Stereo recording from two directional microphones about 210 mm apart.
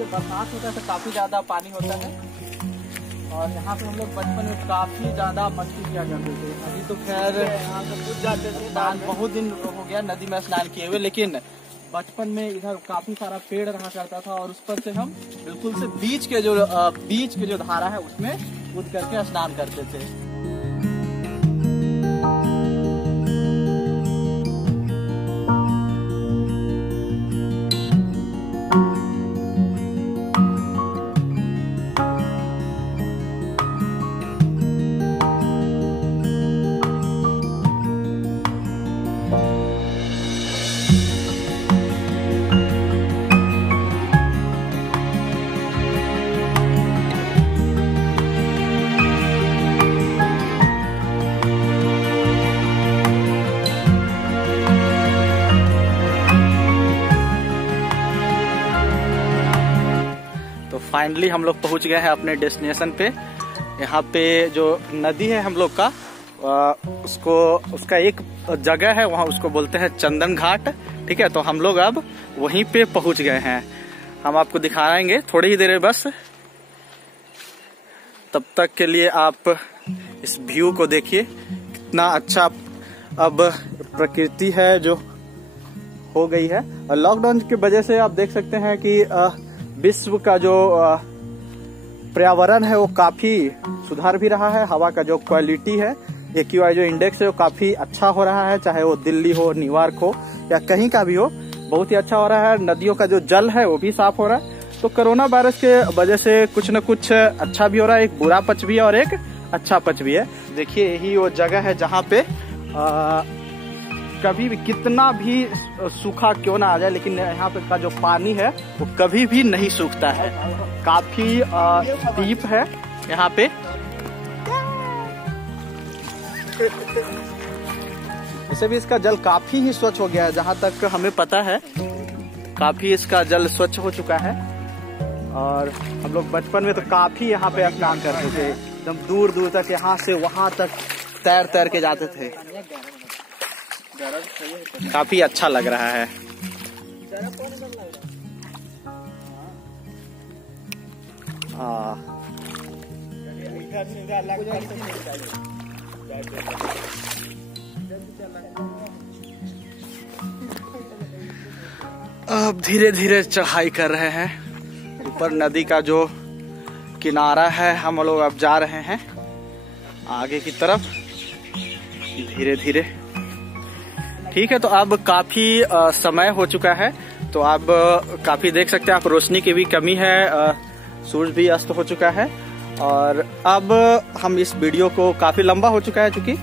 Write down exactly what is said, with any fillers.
बरसात होता है तो काफी ज्यादा पानी होता है और यहाँ पे हम लोग बचपन में काफी ज्यादा मस्ती किया करते थे। अभी तो खैर यहाँ से पूछ जाते थे, बहुत दिन हो गया नदी में स्नान किए हुए, लेकिन बचपन में इधर काफी सारा पेड़ रहा करता था और उस पर से हम बिल्कुल से बीच के जो बीच के जो धारा है उसमें कूद करके स्नान करते थे। फाइनली हम लोग पहुंच गए हैं अपने डेस्टिनेशन पे। यहाँ पे जो नदी है हम लोग का आ, उसको उसका एक जगह है वहाँ, उसको बोलते हैं चंदन घाट। ठीक है, तो हम लोग अब वहीं पे पहुंच गए हैं। हम आपको दिखाएंगे थोड़ी ही देर में बस, तब तक के लिए आप इस व्यू को देखिए कितना अच्छा अब प्रकृति है जो हो गई है। लॉकडाउन की वजह से आप देख सकते हैं कि आ, विश्व का जो पर्यावरण है वो काफी सुधार भी रहा है। हवा का जो क्वालिटी है, एक्यूआई जो इंडेक्स है वो काफी अच्छा हो रहा है, चाहे वो दिल्ली हो, न्यूयॉर्क हो या कहीं का भी हो, बहुत ही अच्छा हो रहा है। नदियों का जो जल है वो भी साफ हो रहा है। तो कोरोना वायरस के वजह से कुछ न कुछ अच्छा भी हो रहा है, एक बुरा पक्ष भी है और एक अच्छा पक्ष भी है। देखिए यही वो जगह है जहाँ पे आ, कभी भी कितना भी सूखा क्यों ना आ जाए, लेकिन यहाँ पे का जो पानी है वो कभी भी नहीं सूखता है। काफी डीप है यहाँ पे। वैसे भी इसका जल काफी ही स्वच्छ हो गया है, जहाँ तक हमें पता है काफी इसका जल स्वच्छ हो चुका है। और हम लोग बचपन में तो काफी यहाँ पे स्नान करते थे, एकदम दूर दूर तक, यहाँ से वहां तक तैर तैर के जाते थे। काफी अच्छा लग रहा है। हाँ, अब धीरे धीरे चढ़ाई कर रहे हैं ऊपर। नदी का जो किनारा है हम लोग अब जा रहे हैं आगे की तरफ धीरे धीरे। ठीक है, तो अब काफी आ, समय हो चुका है, तो अब काफी देख सकते हैं आप, रोशनी की भी कमी है, सूरज भी अस्त हो चुका है और अब हम इस वीडियो को, काफी लंबा हो चुका है चूंकि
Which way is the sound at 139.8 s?
15° left (ahead or behind).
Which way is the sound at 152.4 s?
10° left (ahead or behind).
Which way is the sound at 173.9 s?
5° right (ahead or behind).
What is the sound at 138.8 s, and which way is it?
Speech, 15° left (ahead or behind).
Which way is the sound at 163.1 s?
5° right (ahead or behind).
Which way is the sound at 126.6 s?
20° left (ahead or behind).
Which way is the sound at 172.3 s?
5° right (ahead or behind).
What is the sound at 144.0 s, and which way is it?
Speech, 25° right (ahead or behind).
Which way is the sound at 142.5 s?
Centre (ahead or behind).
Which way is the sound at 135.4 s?
15° left (ahead or behind).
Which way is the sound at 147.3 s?
15° right (ahead or behind).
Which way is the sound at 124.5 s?
15° left (ahead or behind).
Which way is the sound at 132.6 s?
5° left (ahead or behind).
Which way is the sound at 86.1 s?
15° right (ahead or behind).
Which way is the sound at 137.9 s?
Centre (ahead or behind).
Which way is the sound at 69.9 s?
5° right (ahead or behind).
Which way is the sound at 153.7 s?
40° left (ahead or behind).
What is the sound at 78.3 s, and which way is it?
Speech, 10° right (ahead or behind).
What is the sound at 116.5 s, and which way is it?
Speech, 10° left (ahead or behind).